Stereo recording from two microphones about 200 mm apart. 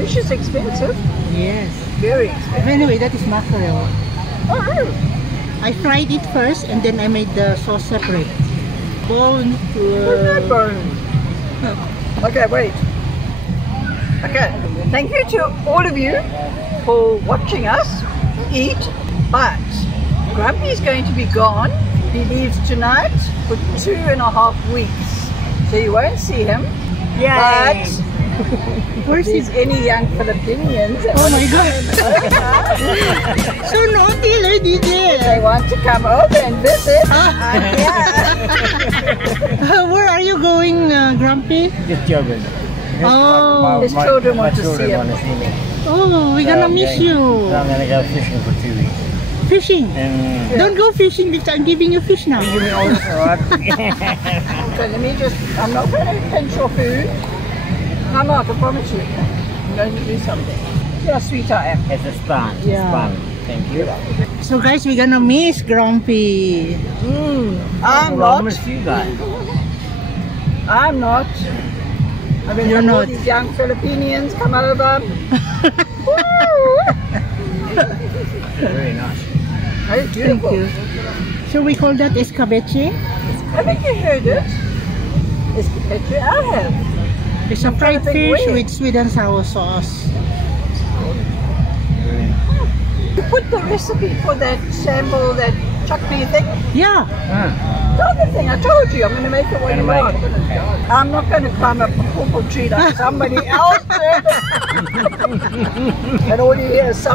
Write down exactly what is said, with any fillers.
Fish is expensive. Yes. Very expensive. Anyway, that is mackerel. Oh, really? I fried it first and then I made the sauce separate. Bone to... Uh... What's that bone? Okay, wait. Okay, thank you to all of you for watching us eat, but Grumpy is going to be gone. He leaves tonight for two and a half weeks, so you won't see him. Yeah. But if there's any young Filipinians, oh my god, so naughty, lady there. They want to come over and visit. Ah. Uh, yeah. Where are you going, uh, Grumpy? Just children. Oh, his children want to see him. Oh, we're gonna miss you. I'm gonna go fishing for two weeks. Fishing? Um, Don't go fishing because I'm giving you fish now. Give me all the Okay, let me just, I'm not going to pinch your food. I'm not, I promise you. I'm going to do something. You're a sweet I am. It's a span. Yeah. Span. Thank you. So guys, we're gonna miss Grumpy. Mm, I'm not. Miss you guys. I'm not. I mean, you're not. All these young Filipinians come over. Very nice. Very beautiful. Thank you. Shall we call that escabeche? I think you heard it. Escabeche, I have. It's a fried fish way. with sweet and sour sauce. You put the recipe for that shamble, that chutney thing? Yeah. Ah. The other thing, I told you, I'm going to make it when you want. I'm not going to climb up a purple tree like somebody else did. And all you hear is some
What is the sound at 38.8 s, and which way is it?
Speech, centre (ahead or behind).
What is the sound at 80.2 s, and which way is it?
Speech, 50° right (ahead or behind).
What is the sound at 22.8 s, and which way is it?
Speech, 10° left (ahead or behind).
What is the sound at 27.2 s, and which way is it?
Speech, 10° right (ahead or behind).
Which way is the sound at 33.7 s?
55° right (ahead or behind).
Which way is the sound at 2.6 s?
50° right (ahead or behind).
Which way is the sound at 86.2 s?
15° left (ahead or behind).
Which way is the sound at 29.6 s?
15° left (ahead or behind).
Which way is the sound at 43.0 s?
55° right (ahead or behind).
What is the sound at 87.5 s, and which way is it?
Speech, 50° right (ahead or behind).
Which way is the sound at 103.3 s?
55° right (ahead or behind).